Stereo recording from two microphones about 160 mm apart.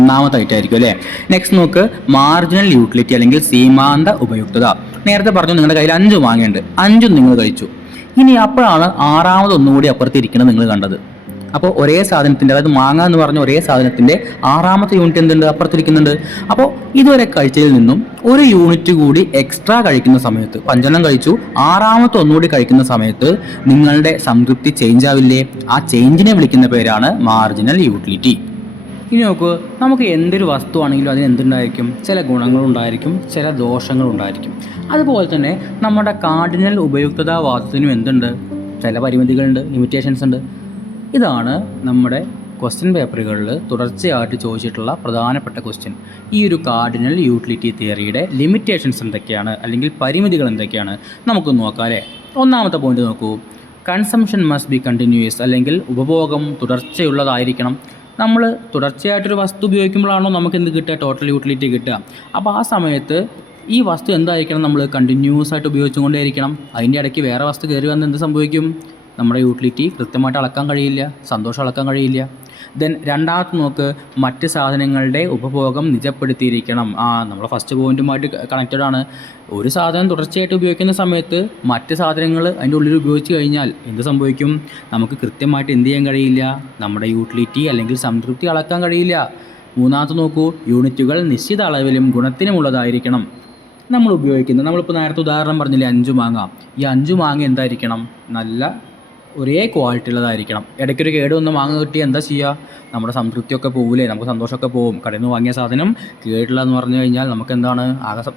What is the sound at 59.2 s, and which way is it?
A man's voice, 40° left (ahead or behind).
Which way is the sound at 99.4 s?
30° left (ahead or behind).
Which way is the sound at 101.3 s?
30° left (ahead or behind).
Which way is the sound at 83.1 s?
30° left (ahead or behind).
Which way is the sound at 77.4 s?
40° left (ahead or behind).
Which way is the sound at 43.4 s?
25° left (ahead or behind).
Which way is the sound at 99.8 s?
20° left (ahead or behind).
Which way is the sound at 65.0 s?
25° left (ahead or behind).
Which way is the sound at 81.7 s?
15° left (ahead or behind).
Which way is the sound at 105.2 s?
40° left (ahead or behind).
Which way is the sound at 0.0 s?
20° left (ahead or behind).